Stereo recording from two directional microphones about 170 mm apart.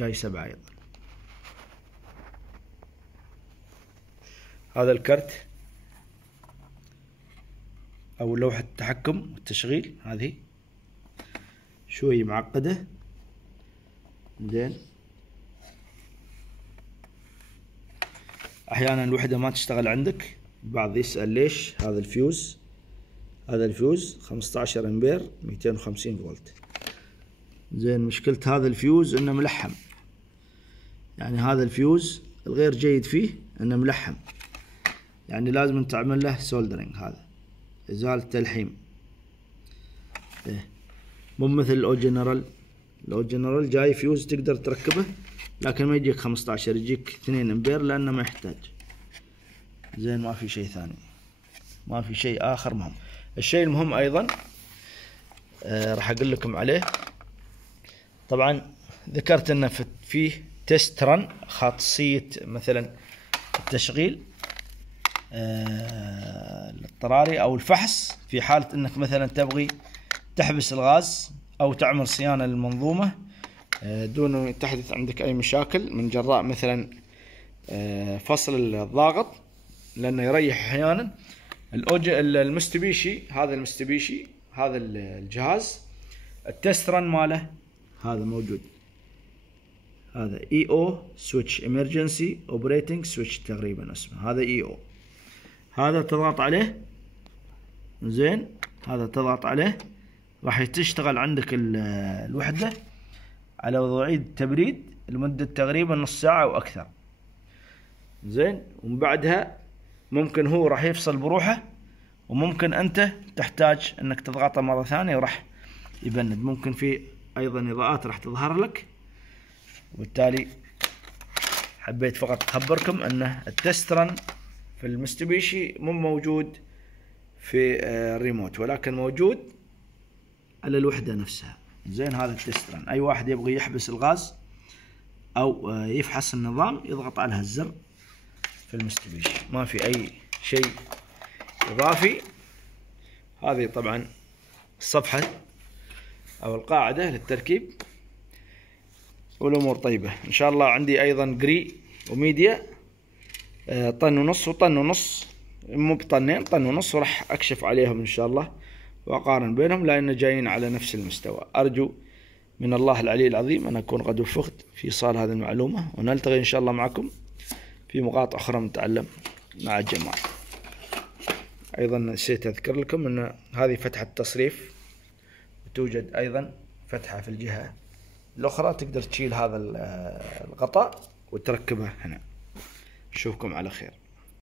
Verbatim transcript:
جاي سبعة أيضا. هذا الكرت أو لوحة التحكم والتشغيل، هذه شوي معقدة زين، أحيانا الوحدة ما تشتغل عندك، البعض يسأل ليش. هذا الفيوز، هذا الفيوز خمسة عشر امبير مئتين وخمسين فولت زين. مشكلة هذا الفيوز انه ملحم، يعني هذا الفيوز الغير جيد فيه انه ملحم، يعني لازم تعمل له سولدرينج، هذا ازالة تلحيم. إيه. مو مثل الاو جنرال، الاو جنرال جاي فيوز تقدر تركبه لكن ما يجيك خمسة عشر، يجيك اثنين امبير لانه ما يحتاج زين. ما في شيء ثاني، ما في شيء اخر مهم. الشيء المهم ايضا آه راح اقول لكم عليه، طبعا ذكرت انه فيه تيست رن، خاصية مثلا التشغيل آه الاضطراري او الفحص في حالة انك مثلا تبغي تحبس الغاز او تعمل صيانة للمنظومة آه دون ان تحدث عندك اي مشاكل من جراء مثلا آه فصل الضاغط، لانه يريح احيانا. المستبيشي، هذا المستبيشي، هذا الجهاز التست رن ماله هذا موجود، هذا اي او سويتش امرجنسي اوبريتنج سويتش تقريبا اسمه، هذا اي او. هذا تضغط عليه زين، هذا تضغط عليه راح تشتغل عندك الوحدة على وضعية تبريد لمدة تقريبا نص ساعة او اكثر زين. ومن بعدها ممكن هو راح يفصل بروحه، وممكن انت تحتاج انك تضغطه مرة ثانية وراح يبند. ممكن في ايضا اضاءات راح تظهر لك، وبالتالي حبيت فقط اخبركم انه التست رن في المستبيشي مو موجود في الريموت، ولكن موجود على الوحدة نفسها زين. هذا التست رن، اي واحد يبغى يحبس الغاز او يفحص النظام يضغط على هالزر في المستبيشي، ما في اي شيء اضافي. هذه طبعا الصفحة او القاعدة للتركيب والامور طيبة ان شاء الله. عندي ايضا جري وميديا طن ونص وطن ونص، مو بطنين، طن ونص، وراح اكشف عليهم ان شاء الله واقارن بينهم لان جايين على نفس المستوى. ارجو من الله العلي العظيم ان اكون قد وفقت في ايصال هذه المعلومة، ونلتقي ان شاء الله معكم في مقاطع اخرى نتعلم مع الجماعة. ايضا نسيت اذكر لكم ان هذه فتحة تصريف، وتوجد ايضا فتحة في الجهة الاخرى تقدر تشيل هذا الغطاء وتركبه هنا. اشوفكم على خير.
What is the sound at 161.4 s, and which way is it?
Speech, centre (ahead or behind).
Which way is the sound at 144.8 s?
5° left (ahead or behind).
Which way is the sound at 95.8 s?
Centre (ahead or behind).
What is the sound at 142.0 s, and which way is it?
Speech, centre (ahead or behind).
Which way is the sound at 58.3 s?
30° left (ahead or behind).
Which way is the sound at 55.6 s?
15° right (ahead or behind).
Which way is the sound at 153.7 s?
15° left (ahead or behind).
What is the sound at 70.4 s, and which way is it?
Speech, 5° right (ahead or behind).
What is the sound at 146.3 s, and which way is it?
Speech, 10° right (ahead or behind).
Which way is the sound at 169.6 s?
15° right (ahead or behind).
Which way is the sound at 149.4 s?
5° left (ahead or behind).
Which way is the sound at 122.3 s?
20° right (ahead or behind).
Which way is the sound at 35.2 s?
5° right (ahead or behind).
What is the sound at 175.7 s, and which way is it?
Speech, 5° right (ahead or behind).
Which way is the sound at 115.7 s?
10° right (ahead or behind).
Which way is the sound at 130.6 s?
5° right (ahead or behind).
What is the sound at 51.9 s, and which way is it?
Speech, 10° right (ahead or behind).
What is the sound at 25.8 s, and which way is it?
Speech, 5° right (ahead or behind).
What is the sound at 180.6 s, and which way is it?
Speech, 15° right (ahead or behind).